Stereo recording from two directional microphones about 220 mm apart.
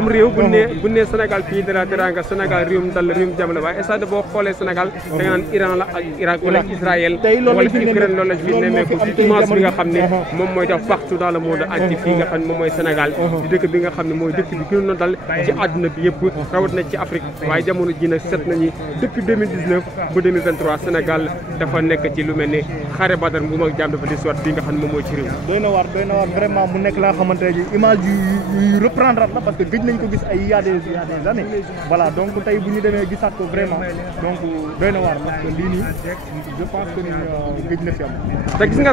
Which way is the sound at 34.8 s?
50° right (ahead or behind).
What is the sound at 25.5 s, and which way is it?
Speech, 35° right (ahead or behind).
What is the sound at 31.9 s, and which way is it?
Speech, 50° right (ahead or behind).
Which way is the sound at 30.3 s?
45° right (ahead or behind).